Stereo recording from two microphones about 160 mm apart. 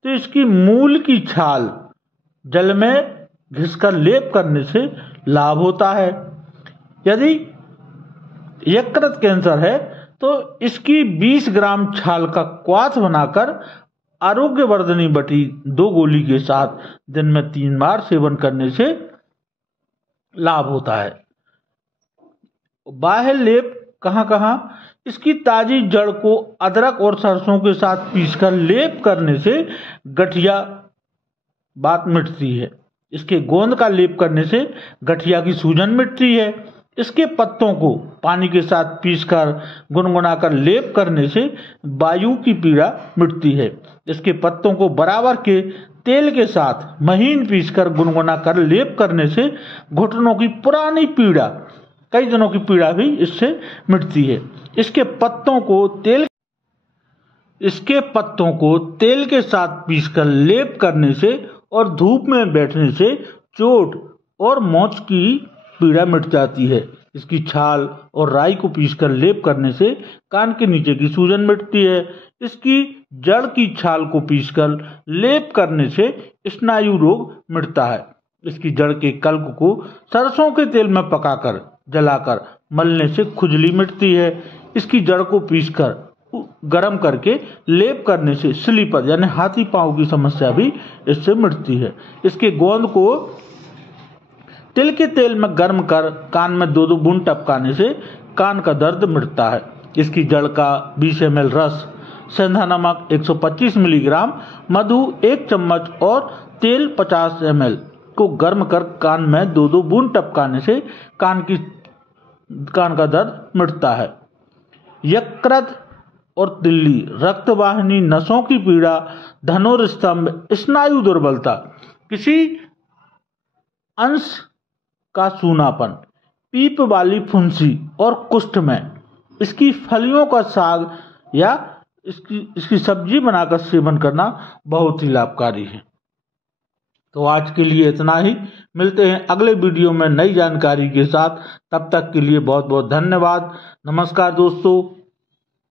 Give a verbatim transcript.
तो इसकी मूल की छाल जल में घिसकर लेप करने से लाभ होता है। यदि यकृत कैंसर है तो इसकी बीस ग्राम छाल का क्वाथ बनाकर आरोग्य वर्धनी बटी दो गोली के साथ दिन में तीन बार सेवन करने से लाभ होता है। बाह्य लेप कहाँ कहाँ? इसकी ताजी जड़ को अदरक और सरसों के साथ पीसकर लेप करने से गठिया बात मिटती है। इसके गोंद का लेप करने से गठिया की सूजन मिटती है। इसके पत्तों को पानी के साथ पीसकर गुनगुनाकर लेप करने से वायु की पीड़ा मिटती है। इसके पत्तों को बराबर के तेल के साथ महीन पीसकर गुनगुनाकर लेप करने से घुटनों की पुरानी पीड़ा, कई दिनों की पीड़ा भी इससे मिटती है। इसके पत्तों को तेल इसके पत्तों को तेल के साथ पीसकर लेप करने से और धूप में बैठने से चोट और मोच की पीड़ा मिट जाती है। इसकी छाल और राई को पीसकर लेप करने से कान के नीचे की सूजन मिटती है। इसकी जड़ की छाल को पीसकर लेप करने से स्नायु रोग मिटता है। इसकी जड़ के कल्क को सरसों के तेल में पकाकर जलाकर मलने से खुजली मिटती है। इसकी जड़ को पीसकर गर्म करके लेप करने से स्लीपर यानी हाथी पांव की समस्या भी इससे मिटती है। इसके गोंद को तिल के तेल में गर्म कर कान में दो दो बूंद टपकाने से कान का दर्द मिटता है। इसकी जड़ का बीस एम एल रस, सेंधा नमक एक सौ पच्चीस मिलीग्राम, मधु एक चम्मच और तेल पचास एम एल को गर्म कर कान में दो दो बूंद टपकाने से कान की कान का दर्द मिटता है। यकृत और दिल्ली, रक्त वाहिनी, नसों की पीड़ा, धनुर स्तंभ, स्नायु दुर्बलता, किसी अंश का सूनापन, पीप वाली फुंसी और कुष्ठ में इसकी फलियों का साग या इसकी इसकी सब्जी बनाकर सेवन करना बहुत ही लाभकारी है। तो आज के लिए इतना ही। मिलते हैं अगले वीडियो में नई जानकारी के साथ। तब तक के लिए बहुत बहुत धन्यवाद। नमस्कार दोस्तों।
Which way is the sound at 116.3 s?
25° left (ahead or behind).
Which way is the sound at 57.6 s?
Centre (ahead or behind).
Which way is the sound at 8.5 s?
10° right (ahead or behind).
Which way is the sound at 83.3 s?
15° left (ahead or behind).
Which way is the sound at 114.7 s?
20° left (ahead or behind).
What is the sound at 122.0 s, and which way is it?
A woman's voice, centre (ahead or behind).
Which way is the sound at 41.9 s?
Centre (ahead or behind).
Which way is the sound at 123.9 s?
20° left (ahead or behind).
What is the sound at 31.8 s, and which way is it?
A man's voice, 5° right (ahead or behind).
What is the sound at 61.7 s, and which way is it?
Speech, 25° left (ahead or behind).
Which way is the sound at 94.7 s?
20° left (ahead or behind).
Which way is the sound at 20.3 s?
5° right (ahead or behind).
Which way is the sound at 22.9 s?
5° right (ahead or behind).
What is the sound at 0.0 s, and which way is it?
A woman's voice, 10° right (ahead or behind).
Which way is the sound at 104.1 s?
15° left (ahead or behind).